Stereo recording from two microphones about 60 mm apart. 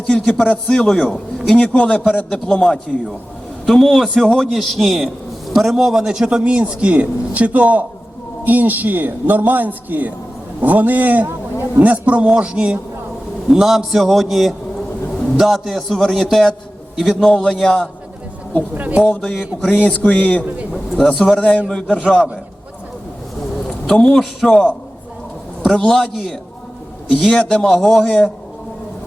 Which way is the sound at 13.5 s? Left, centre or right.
Centre.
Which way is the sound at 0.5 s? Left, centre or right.
Centre.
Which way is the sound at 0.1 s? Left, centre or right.
Centre.